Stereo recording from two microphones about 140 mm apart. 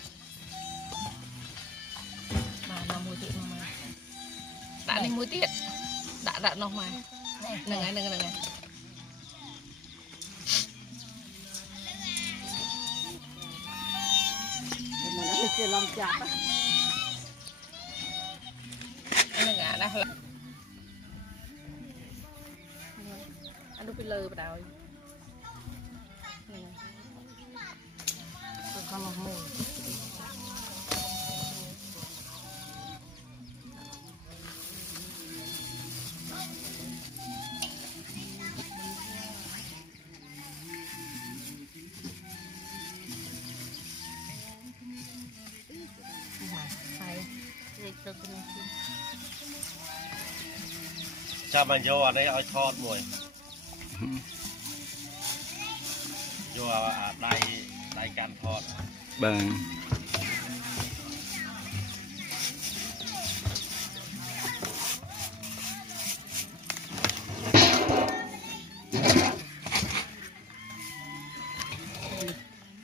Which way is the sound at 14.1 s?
15° right (ahead or behind).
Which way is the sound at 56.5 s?
60° right (ahead or behind).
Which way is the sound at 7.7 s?
10° left (ahead or behind).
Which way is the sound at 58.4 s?
45° right (ahead or behind).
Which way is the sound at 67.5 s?
80° right.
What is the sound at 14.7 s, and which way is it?
Music, centre (ahead or behind).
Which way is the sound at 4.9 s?
5° left (ahead or behind).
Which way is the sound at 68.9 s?
90° right.